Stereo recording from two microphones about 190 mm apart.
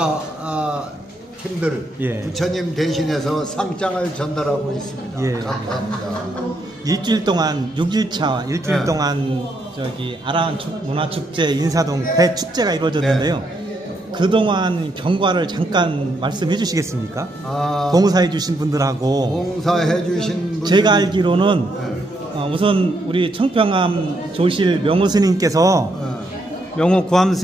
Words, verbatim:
아, 팀들 예. 부처님 대신해서 상장을 전달하고 있습니다. 예. 감사합니다. 일주일 동안 육 일차 일주일 네. 동안 저기 아라한 문화축제 인사동 대축제가 이루어졌는데요. 네. 그동안 경과를 잠깐 말씀해 주시겠습니까? 아, 봉사해 주신 분들하고 봉사해 주신 분들 제가 알기로는 네. 어, 우선 우리 청평암 조실 명호 스님께서 네. 명호 구암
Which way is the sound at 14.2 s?
25° right (ahead or behind).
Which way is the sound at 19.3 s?
Centre (ahead or behind).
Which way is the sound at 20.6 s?
25° right (ahead or behind).